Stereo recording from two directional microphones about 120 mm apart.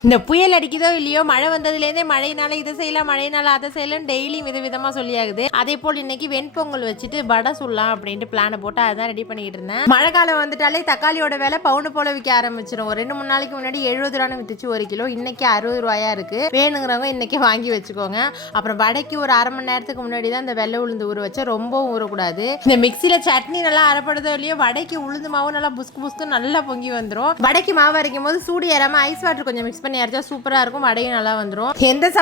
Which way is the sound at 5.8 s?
35° left (ahead or behind).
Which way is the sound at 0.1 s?
50° left (ahead or behind).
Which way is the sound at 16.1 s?
30° left (ahead or behind).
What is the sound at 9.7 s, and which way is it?
A woman's voice, 40° left (ahead or behind).